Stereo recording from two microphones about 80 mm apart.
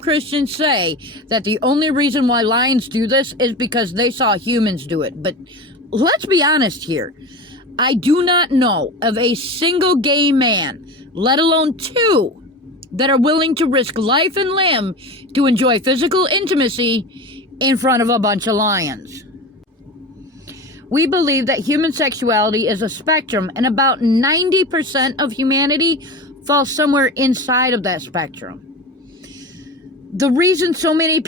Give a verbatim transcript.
Christians say that the only reason why lions do this is because they saw humans do it. But let's be honest here. I do not know of a single gay man, let alone two, that are willing to risk life and limb to enjoy physical intimacy in front of a bunch of lions. We believe that human sexuality is a spectrum, and about ninety percent of humanity falls somewhere inside of that spectrum. The reason so many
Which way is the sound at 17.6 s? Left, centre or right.
Right.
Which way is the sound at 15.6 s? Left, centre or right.
Right.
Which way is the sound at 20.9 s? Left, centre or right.
Right.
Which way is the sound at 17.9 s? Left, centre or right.
Right.